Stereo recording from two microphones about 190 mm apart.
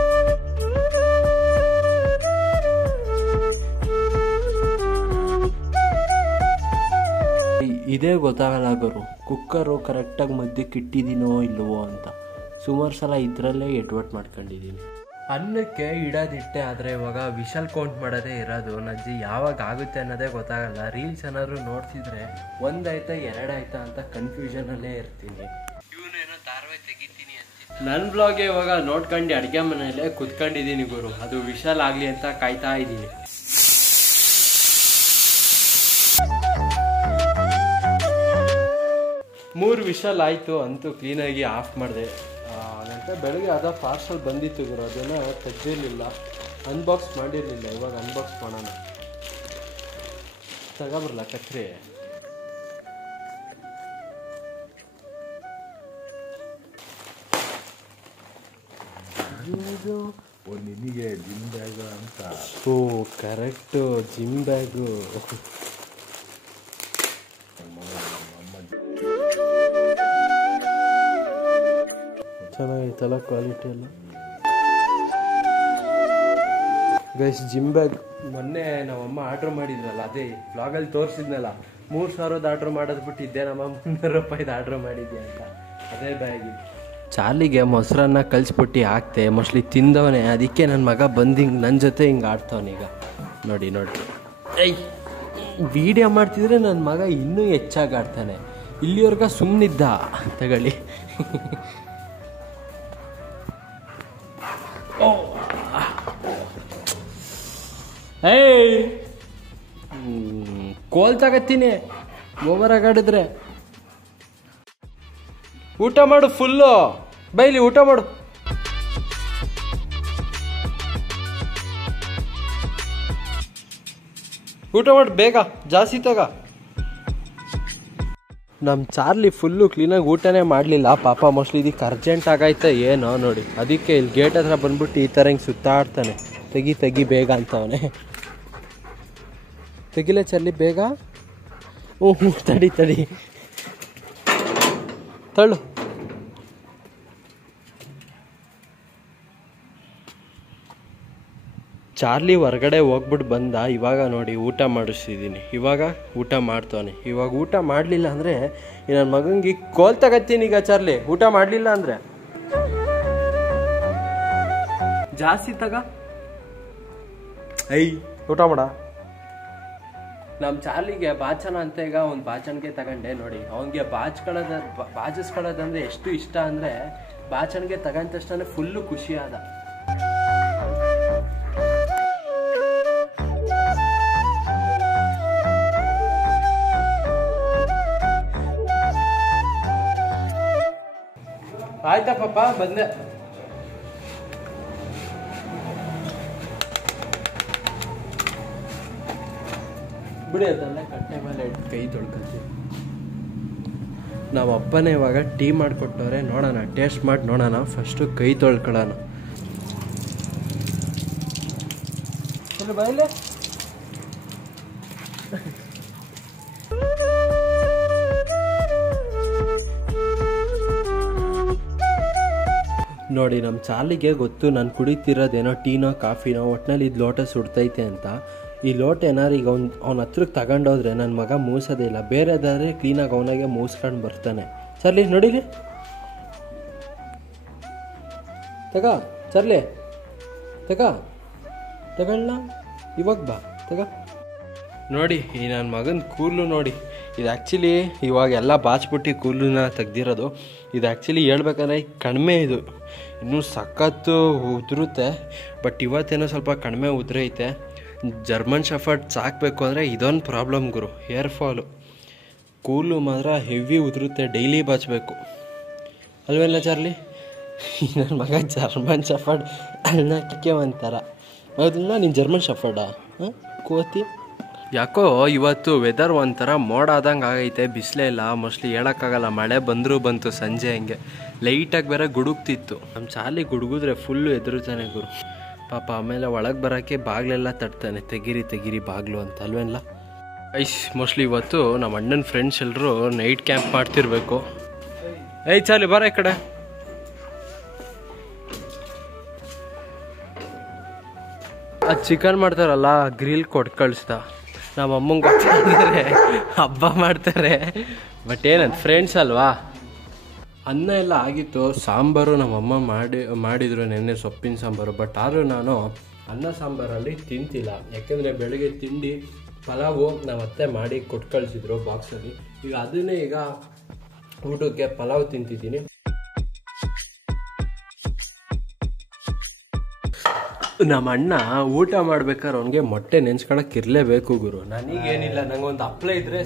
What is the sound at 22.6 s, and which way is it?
Speech, 15° right (ahead or behind).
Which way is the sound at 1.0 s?
Centre (ahead or behind).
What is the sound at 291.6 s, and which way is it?
Speech, centre (ahead or behind).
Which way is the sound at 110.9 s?
55° right (ahead or behind).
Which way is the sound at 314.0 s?
65° right (ahead or behind).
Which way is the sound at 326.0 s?
10° right (ahead or behind).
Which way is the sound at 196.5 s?
30° left (ahead or behind).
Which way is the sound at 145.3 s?
10° right (ahead or behind).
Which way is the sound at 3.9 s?
Centre (ahead or behind).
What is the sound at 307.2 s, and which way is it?
Speech, 15° right (ahead or behind).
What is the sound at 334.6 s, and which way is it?
Speech, centre (ahead or behind).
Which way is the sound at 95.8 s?
55° right (ahead or behind).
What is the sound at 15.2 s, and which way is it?
Speech, 20° right (ahead or behind).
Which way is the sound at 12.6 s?
35° right (ahead or behind).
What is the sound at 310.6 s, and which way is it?
Speech, 35° right (ahead or behind).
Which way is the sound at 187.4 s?
Centre (ahead or behind).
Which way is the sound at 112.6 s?
60° right (ahead or behind).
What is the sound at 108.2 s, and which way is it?
Speech, 30° right (ahead or behind).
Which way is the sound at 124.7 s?
10° right (ahead or behind).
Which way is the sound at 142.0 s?
40° right (ahead or behind).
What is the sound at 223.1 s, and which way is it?
Speech, 40° right (ahead or behind).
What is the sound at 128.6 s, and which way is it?
Speech, 10° left (ahead or behind).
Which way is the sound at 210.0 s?
15° right (ahead or behind).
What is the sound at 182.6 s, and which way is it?
Flute, centre (ahead or behind).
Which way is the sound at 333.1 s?
50° right (ahead or behind).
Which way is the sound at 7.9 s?
40° right (ahead or behind).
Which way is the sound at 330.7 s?
Centre (ahead or behind).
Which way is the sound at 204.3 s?
55° right (ahead or behind).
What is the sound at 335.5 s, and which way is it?
Speech, 15° right (ahead or behind).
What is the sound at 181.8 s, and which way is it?
Music, centre (ahead or behind).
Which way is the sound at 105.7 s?
65° right (ahead or behind).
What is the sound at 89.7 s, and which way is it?
A man's voice, 70° right (ahead or behind).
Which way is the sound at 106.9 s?
60° right (ahead or behind).